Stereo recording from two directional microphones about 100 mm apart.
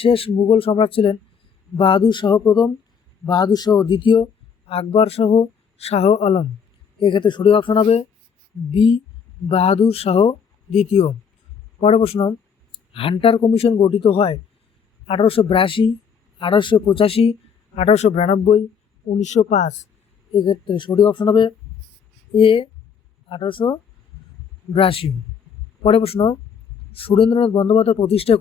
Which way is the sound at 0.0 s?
70° left (ahead or behind).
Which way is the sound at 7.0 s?
55° left (ahead or behind).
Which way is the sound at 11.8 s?
75° left (ahead or behind).